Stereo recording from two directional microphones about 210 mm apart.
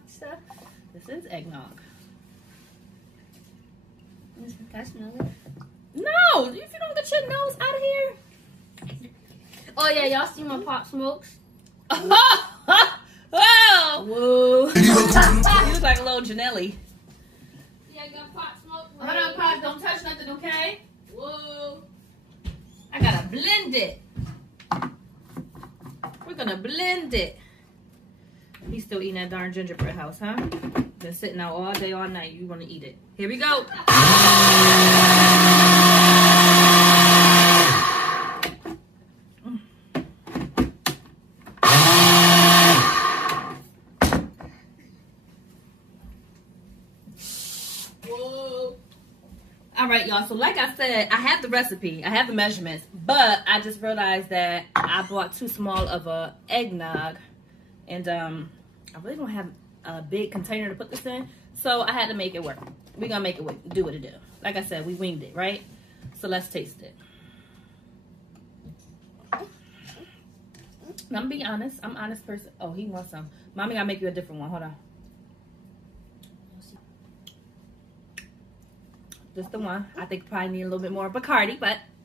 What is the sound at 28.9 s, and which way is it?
Speech, 5° left (ahead or behind).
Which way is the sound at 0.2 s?
5° left (ahead or behind).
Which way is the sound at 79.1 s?
Centre (ahead or behind).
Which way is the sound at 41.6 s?
10° left (ahead or behind).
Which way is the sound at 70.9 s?
5° right (ahead or behind).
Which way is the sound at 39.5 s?
10° left (ahead or behind).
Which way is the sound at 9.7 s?
5° left (ahead or behind).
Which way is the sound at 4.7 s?
5° left (ahead or behind).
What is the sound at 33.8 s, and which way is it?
Blender, 10° left (ahead or behind).